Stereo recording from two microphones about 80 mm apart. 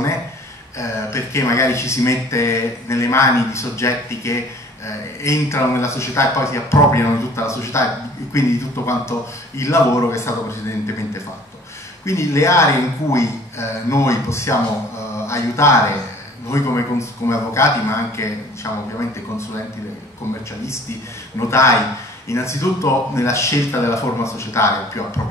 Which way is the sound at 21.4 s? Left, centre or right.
Left.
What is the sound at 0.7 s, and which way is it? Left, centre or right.
Speech, left.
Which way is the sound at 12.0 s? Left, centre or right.
Left.